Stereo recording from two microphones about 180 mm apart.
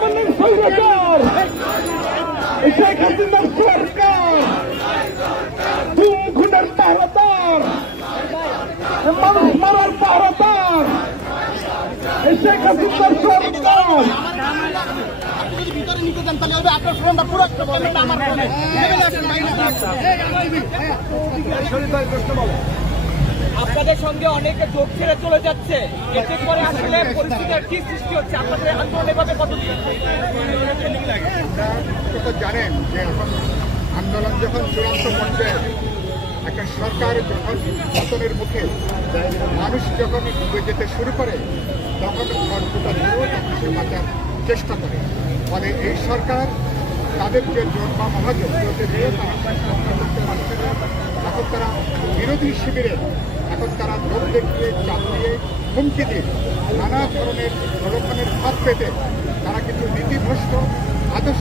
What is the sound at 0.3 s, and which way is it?
Speech, 40° right (ahead or behind).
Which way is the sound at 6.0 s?
50° right (ahead or behind).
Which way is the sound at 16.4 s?
30° left (ahead or behind).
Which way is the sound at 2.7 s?
45° right (ahead or behind).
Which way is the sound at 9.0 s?
30° right (ahead or behind).